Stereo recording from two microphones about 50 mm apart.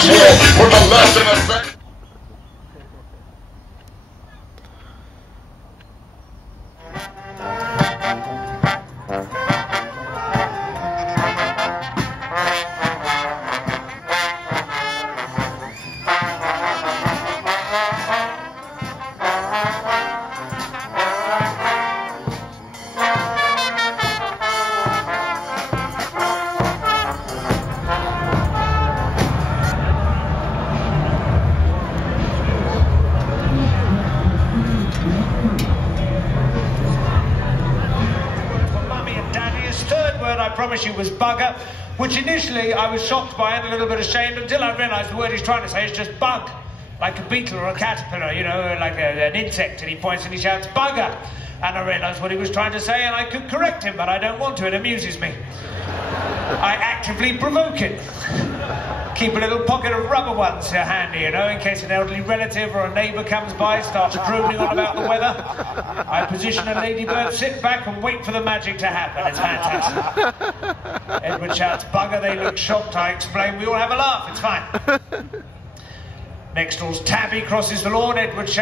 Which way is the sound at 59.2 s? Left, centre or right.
Right.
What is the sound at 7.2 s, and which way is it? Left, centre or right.
Music, right.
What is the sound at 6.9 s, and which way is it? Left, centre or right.
Music, centre.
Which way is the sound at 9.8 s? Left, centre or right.
Right.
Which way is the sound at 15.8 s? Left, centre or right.
Centre.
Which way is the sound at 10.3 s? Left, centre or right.
Centre.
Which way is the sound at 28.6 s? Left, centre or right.
Left.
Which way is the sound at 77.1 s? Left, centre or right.
Right.